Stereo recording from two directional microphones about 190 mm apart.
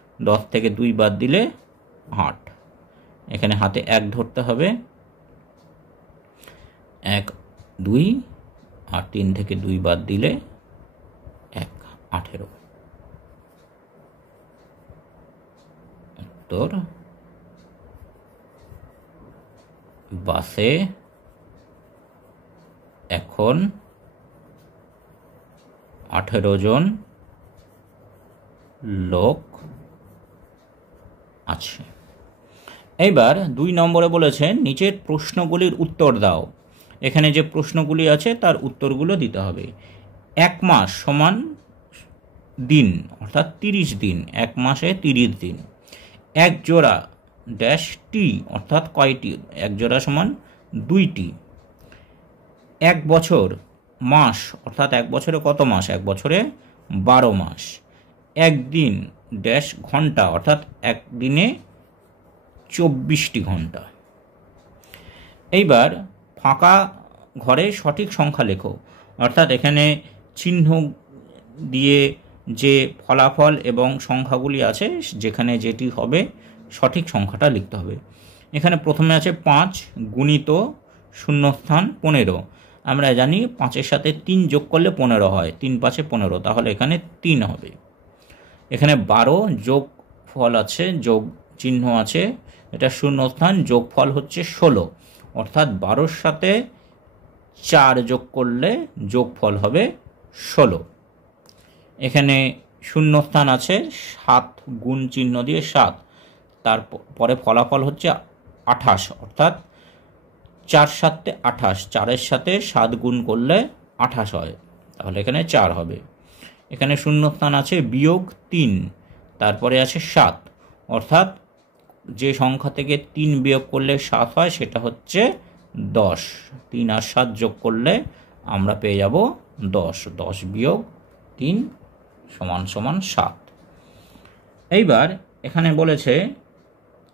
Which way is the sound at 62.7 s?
45° right (ahead or behind).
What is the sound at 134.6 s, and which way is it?
Speech, 50° right (ahead or behind).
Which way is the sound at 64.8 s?
35° right (ahead or behind).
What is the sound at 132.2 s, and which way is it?
Speech, 30° right (ahead or behind).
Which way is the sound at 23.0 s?
45° right (ahead or behind).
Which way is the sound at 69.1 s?
50° right (ahead or behind).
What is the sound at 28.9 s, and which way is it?
Speech, 45° right (ahead or behind).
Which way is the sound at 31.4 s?
45° right (ahead or behind).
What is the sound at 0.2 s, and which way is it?
Speech, 45° right (ahead or behind).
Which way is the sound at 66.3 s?
45° right (ahead or behind).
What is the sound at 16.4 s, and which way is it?
Speech, 45° right (ahead or behind).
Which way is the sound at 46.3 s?
45° right (ahead or behind).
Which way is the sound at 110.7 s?
35° right (ahead or behind).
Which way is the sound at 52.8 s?
50° right (ahead or behind).